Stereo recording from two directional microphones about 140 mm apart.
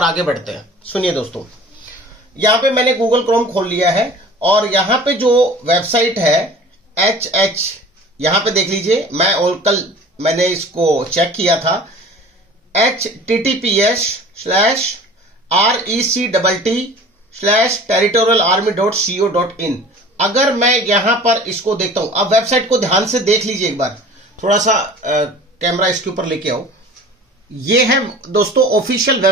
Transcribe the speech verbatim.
आगे बढ़ते हैं। सुनिए दोस्तों, यहां पे मैंने गूगल क्रोम खोल लिया है और यहां पे जो वेबसाइट है एच एच, यहां पे देख लीजिए, मैं और कल मैंने इसको चेक किया था, H T T P S slash R E C double T slash territorial army dot C O dot in. अगर मैं यहां पर इसको देखता हूं, अब वेबसाइट को ध्यान से देख लीजिए एक बार, थोड़ा सा कैमरा इसके ऊपर लेके आओ। ये है दोस्तों ऑफिशियल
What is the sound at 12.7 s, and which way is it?
Speech, 50° right (ahead or behind).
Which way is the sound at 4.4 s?
45° right (ahead or behind).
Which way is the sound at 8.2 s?
50° right (ahead or behind).